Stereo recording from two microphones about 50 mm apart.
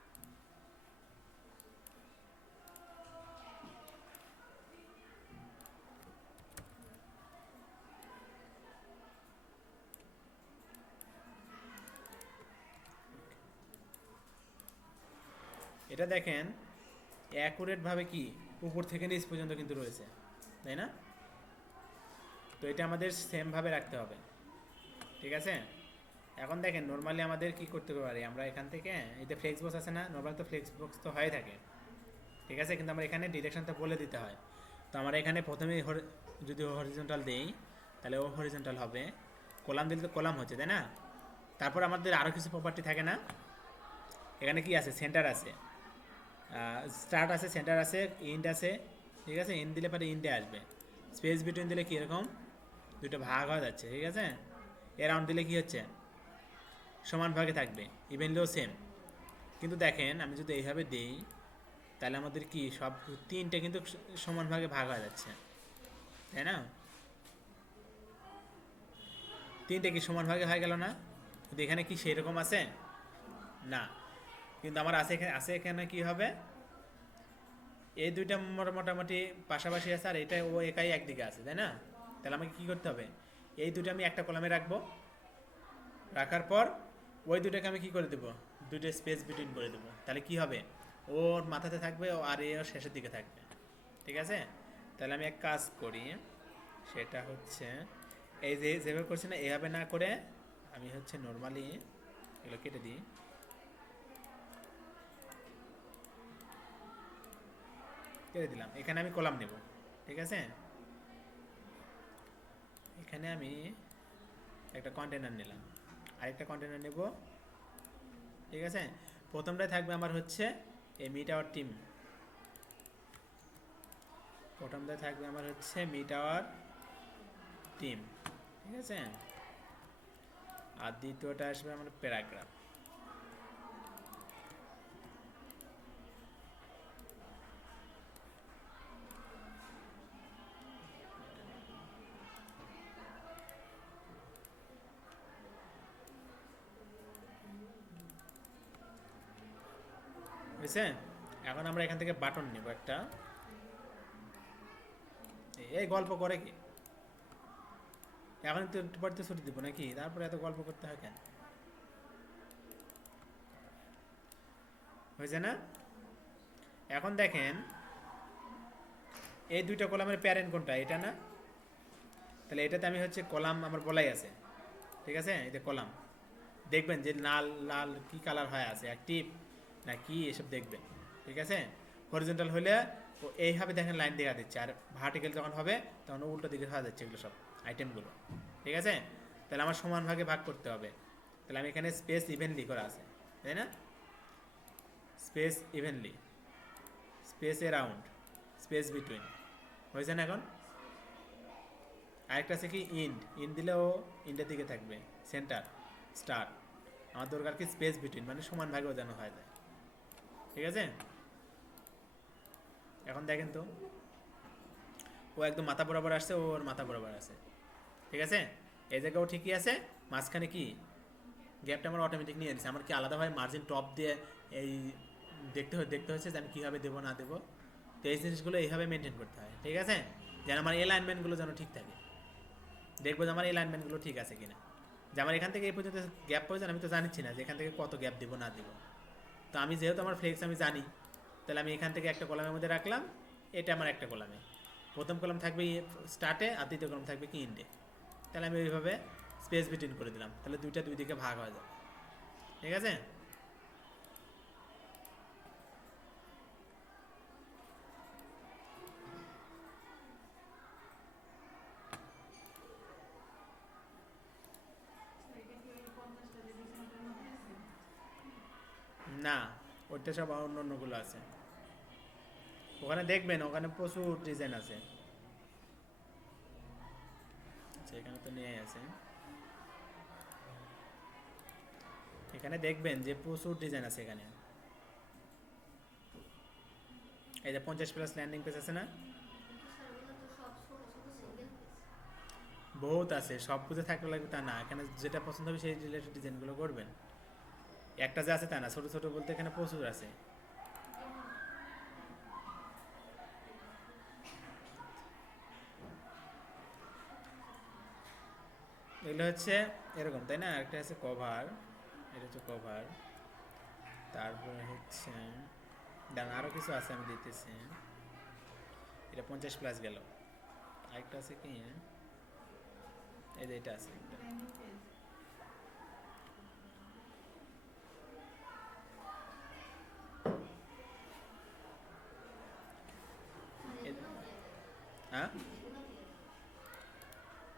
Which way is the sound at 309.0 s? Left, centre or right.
Centre.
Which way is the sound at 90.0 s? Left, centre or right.
Centre.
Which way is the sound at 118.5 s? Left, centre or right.
Centre.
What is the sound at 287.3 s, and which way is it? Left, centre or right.
Speech, centre.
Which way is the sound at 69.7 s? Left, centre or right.
Centre.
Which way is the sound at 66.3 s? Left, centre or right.
Centre.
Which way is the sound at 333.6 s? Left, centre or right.
Centre.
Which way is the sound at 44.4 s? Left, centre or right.
Centre.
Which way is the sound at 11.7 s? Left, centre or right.
Right.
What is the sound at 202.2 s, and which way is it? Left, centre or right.
A man's voice, centre.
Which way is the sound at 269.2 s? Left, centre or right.
Centre.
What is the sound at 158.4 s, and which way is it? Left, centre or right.
A man's voice, centre.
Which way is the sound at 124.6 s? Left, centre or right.
Centre.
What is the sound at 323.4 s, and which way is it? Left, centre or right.
Speech, centre.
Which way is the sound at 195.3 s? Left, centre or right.
Centre.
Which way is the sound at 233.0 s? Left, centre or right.
Centre.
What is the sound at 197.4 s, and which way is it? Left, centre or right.
A man's voice, centre.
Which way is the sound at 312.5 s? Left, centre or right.
Centre.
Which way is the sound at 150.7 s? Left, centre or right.
Centre.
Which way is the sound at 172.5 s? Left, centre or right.
Centre.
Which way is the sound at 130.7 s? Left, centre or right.
Centre.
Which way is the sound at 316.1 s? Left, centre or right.
Centre.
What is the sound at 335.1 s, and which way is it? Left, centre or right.
A man's voice, centre.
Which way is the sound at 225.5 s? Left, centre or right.
Centre.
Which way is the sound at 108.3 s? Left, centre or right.
Centre.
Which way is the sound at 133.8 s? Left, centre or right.
Right.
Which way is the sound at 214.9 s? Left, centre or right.
Centre.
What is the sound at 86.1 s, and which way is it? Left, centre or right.
A man's voice, centre.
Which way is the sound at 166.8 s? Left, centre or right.
Centre.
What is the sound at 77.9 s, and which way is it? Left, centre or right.
A man's voice, centre.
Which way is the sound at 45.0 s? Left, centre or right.
Centre.